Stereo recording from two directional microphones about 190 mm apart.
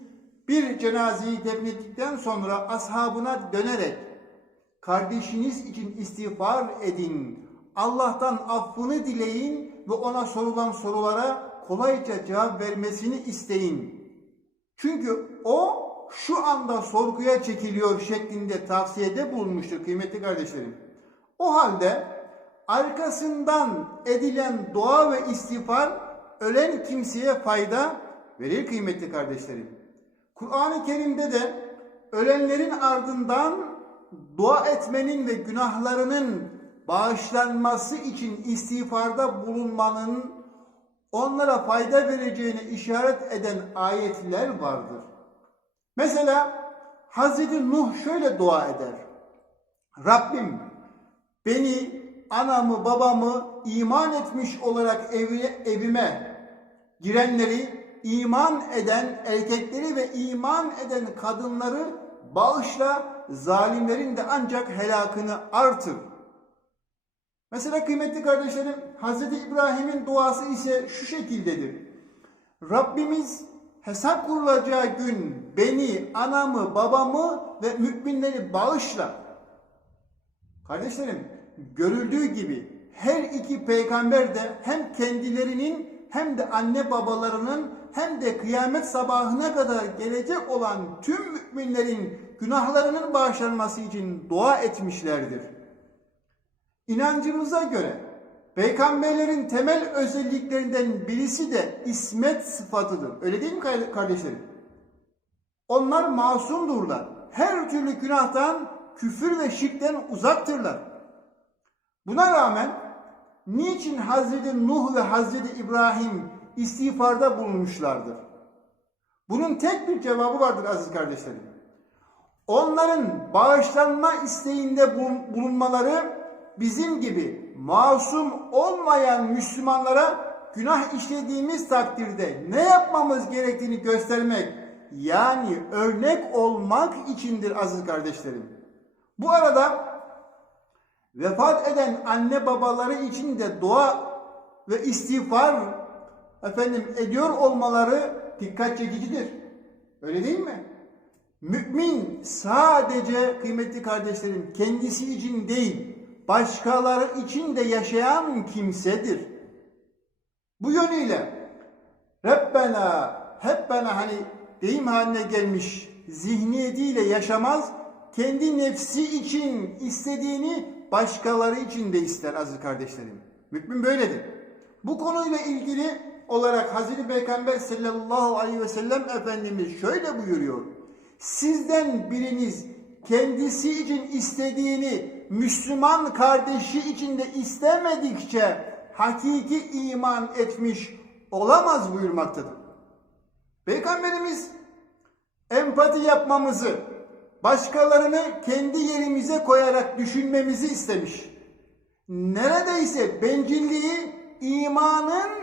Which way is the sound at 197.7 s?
15° left (ahead or behind).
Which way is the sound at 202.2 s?
15° left (ahead or behind).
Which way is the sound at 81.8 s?
15° left (ahead or behind).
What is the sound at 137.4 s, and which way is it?
A man's voice, 15° left (ahead or behind).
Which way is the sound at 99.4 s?
15° left (ahead or behind).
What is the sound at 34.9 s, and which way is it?
A man's voice, 15° left (ahead or behind).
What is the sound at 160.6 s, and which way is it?
A man's voice, 15° left (ahead or behind).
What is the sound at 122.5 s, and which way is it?
Speech, 15° left (ahead or behind).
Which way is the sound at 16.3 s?
5° left (ahead or behind).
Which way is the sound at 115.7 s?
15° left (ahead or behind).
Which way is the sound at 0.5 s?
10° left (ahead or behind).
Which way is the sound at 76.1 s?
15° left (ahead or behind).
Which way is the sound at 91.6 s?
15° left (ahead or behind).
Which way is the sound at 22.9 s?
15° left (ahead or behind).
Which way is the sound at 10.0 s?
15° left (ahead or behind).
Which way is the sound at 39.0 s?
15° left (ahead or behind).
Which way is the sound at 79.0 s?
15° left (ahead or behind).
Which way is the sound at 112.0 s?
15° left (ahead or behind).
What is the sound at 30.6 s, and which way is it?
A man's voice, 15° left (ahead or behind).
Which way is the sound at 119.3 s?
15° left (ahead or behind).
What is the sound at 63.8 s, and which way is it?
A man's voice, 15° left (ahead or behind).